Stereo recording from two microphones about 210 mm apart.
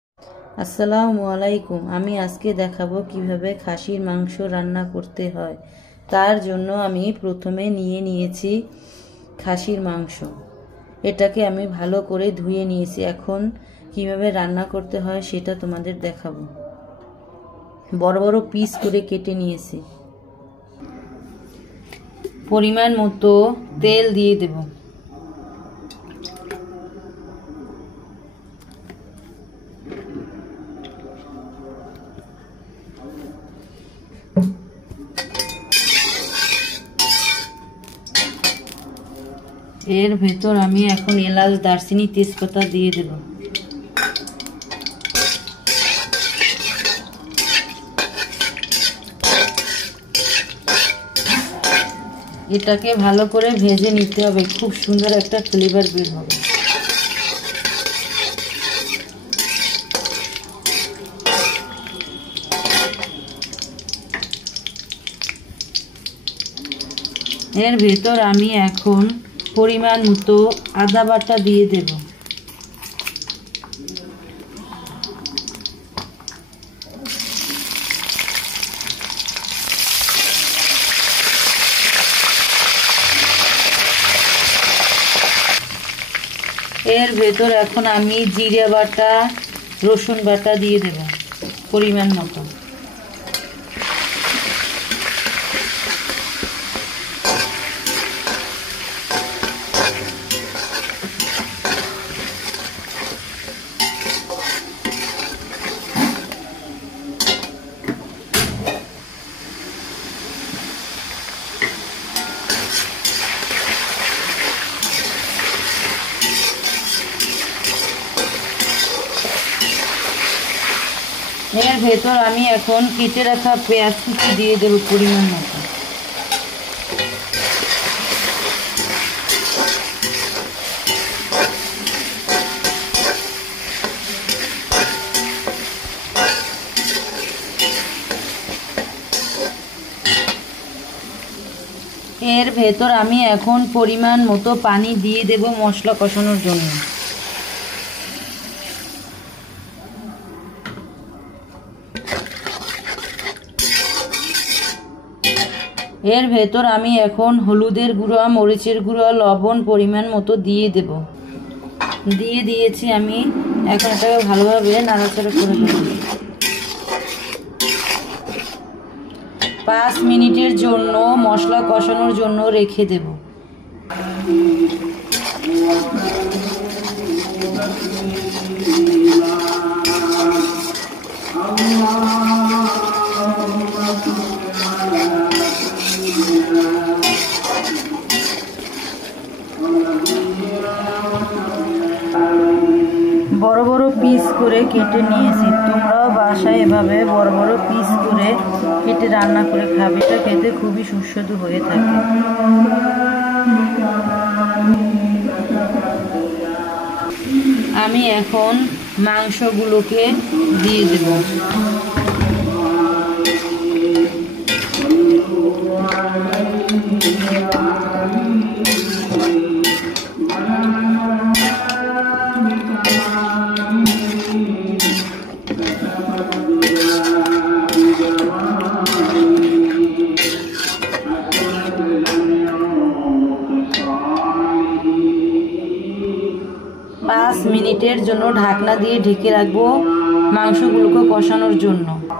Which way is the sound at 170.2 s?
25° left (ahead or behind).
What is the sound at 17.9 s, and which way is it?
A woman's voice, 15° left (ahead or behind).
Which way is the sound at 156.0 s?
25° left (ahead or behind).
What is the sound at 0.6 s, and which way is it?
A woman's voice, 20° left (ahead or behind).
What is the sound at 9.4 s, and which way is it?
A woman's voice, 20° left (ahead or behind).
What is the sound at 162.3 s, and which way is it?
Speech, 25° left (ahead or behind).